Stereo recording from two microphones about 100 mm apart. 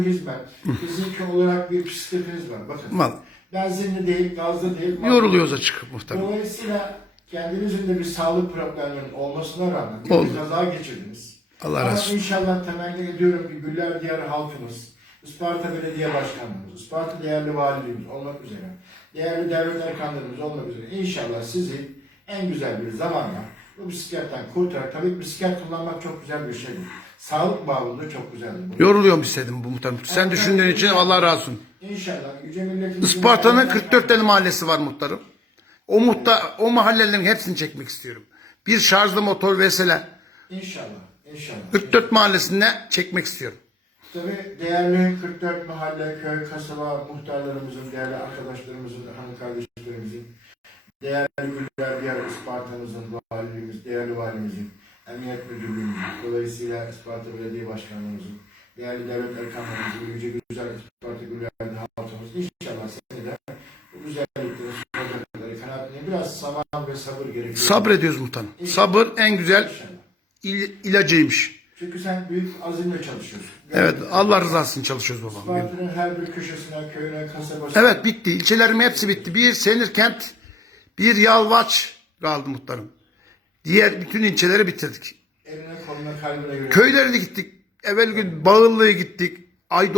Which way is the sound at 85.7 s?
35° right (ahead or behind).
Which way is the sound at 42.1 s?
25° right (ahead or behind).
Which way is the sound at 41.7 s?
15° right (ahead or behind).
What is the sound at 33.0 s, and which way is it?
A man's voice, 20° right (ahead or behind).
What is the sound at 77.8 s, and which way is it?
A man's voice, 35° right (ahead or behind).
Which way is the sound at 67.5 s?
20° right (ahead or behind).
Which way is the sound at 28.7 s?
20° right (ahead or behind).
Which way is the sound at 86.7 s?
40° right (ahead or behind).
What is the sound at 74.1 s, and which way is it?
Speech, 15° right (ahead or behind).